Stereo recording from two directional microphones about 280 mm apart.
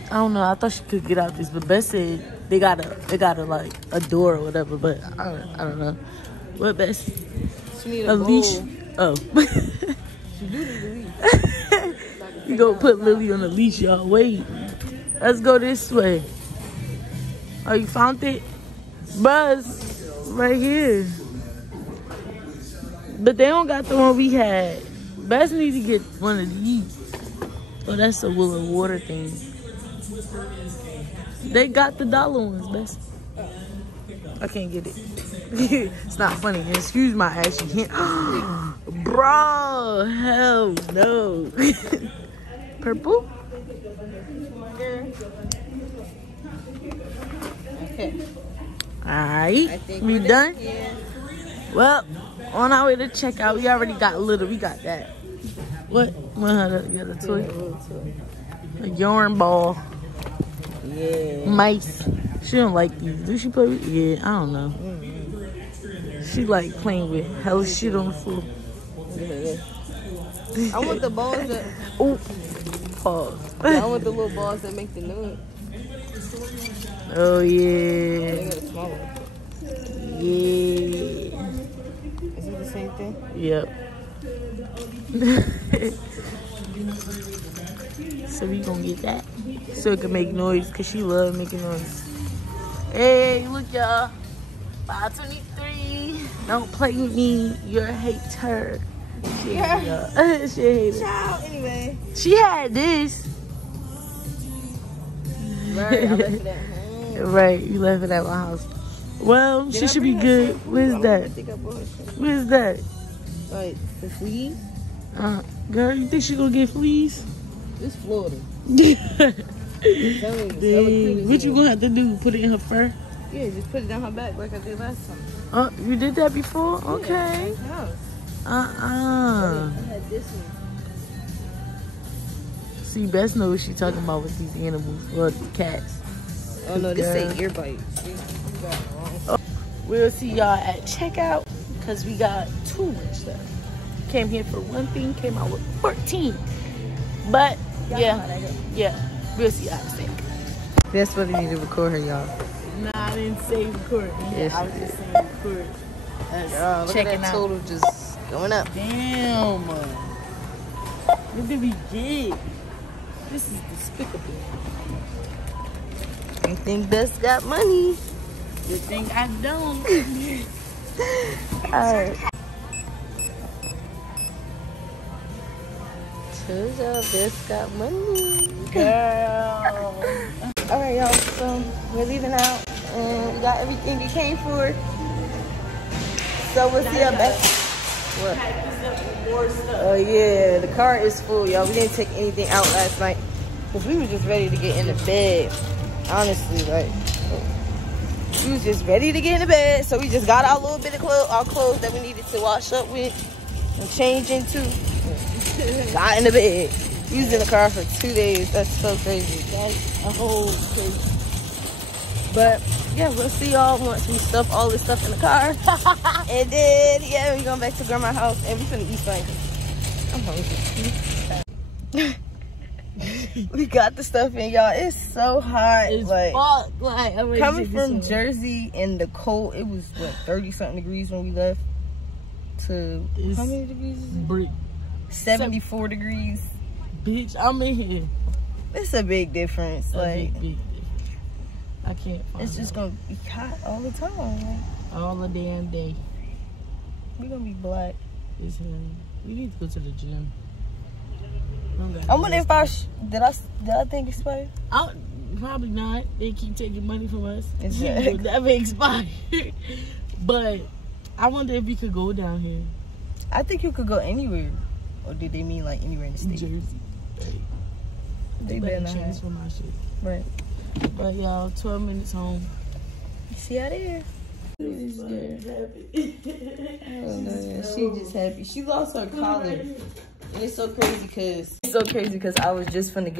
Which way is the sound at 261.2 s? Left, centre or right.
Right.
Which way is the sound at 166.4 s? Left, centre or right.
Centre.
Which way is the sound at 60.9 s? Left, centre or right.
Centre.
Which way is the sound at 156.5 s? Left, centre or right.
Centre.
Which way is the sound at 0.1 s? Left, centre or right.
Centre.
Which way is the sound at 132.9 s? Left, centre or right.
Centre.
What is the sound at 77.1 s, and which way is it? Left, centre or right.
Speech, centre.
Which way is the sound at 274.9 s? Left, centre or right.
Centre.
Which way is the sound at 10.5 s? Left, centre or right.
Centre.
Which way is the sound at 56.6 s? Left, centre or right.
Centre.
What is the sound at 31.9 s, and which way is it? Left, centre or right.
Speech, centre.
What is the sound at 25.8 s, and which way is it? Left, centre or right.
Speech, centre.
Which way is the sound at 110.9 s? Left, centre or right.
Centre.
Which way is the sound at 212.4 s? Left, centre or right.
Centre.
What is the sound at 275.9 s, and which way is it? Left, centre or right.
A woman's voice, left.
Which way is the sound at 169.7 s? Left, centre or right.
Centre.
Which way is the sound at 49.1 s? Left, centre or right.
Centre.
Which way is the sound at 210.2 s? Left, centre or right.
Right.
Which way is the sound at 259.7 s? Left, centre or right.
Centre.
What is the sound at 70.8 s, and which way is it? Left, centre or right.
A man's voice, centre.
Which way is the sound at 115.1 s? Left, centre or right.
Centre.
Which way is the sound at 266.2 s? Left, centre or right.
Centre.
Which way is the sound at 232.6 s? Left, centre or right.
Centre.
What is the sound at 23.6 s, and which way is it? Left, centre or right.
Speech, centre.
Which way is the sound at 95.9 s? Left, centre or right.
Centre.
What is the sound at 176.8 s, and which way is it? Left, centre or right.
Speech, centre.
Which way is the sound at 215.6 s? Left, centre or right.
Centre.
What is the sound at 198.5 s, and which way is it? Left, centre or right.
Speech, centre.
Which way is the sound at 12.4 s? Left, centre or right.
Centre.